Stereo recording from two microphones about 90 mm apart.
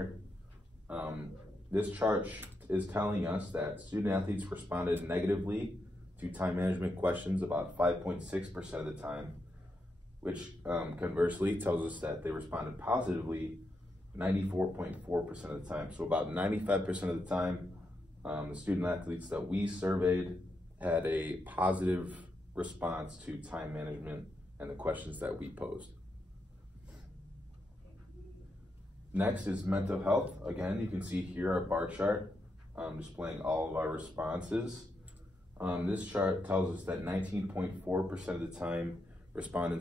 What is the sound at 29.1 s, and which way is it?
A man's voice, 15° right (ahead or behind).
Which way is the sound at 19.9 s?
20° right (ahead or behind).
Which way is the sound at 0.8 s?
15° right (ahead or behind).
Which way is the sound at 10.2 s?
15° right (ahead or behind).